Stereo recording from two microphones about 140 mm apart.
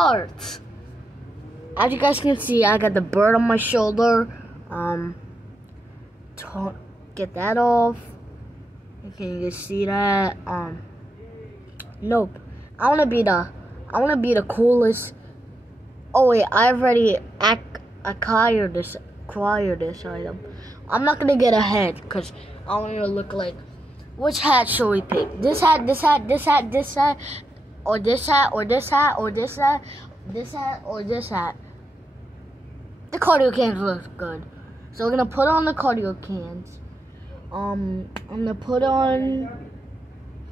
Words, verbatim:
Art. As you guys can see, I got the bird on my shoulder. Um, don't get that off. Can you guys see that? Um, nope. I wanna be the, I wanna be the coolest. Oh wait, I already ac acquired this, acquired this item. I'm not gonna get a head because I want to look like. Which hat should we pick? This hat, this hat, this hat, this hat, or this hat, or this hat, or this hat, this hat, or this hat. The cardio cans look good, so we're gonna put on the cardio cans. Um, I'm gonna put on.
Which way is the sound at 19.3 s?
10° left (ahead or behind).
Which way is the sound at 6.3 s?
15° left (ahead or behind).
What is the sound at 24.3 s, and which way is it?
A woman's voice, 10° right (ahead or behind).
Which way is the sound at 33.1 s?
15° right (ahead or behind).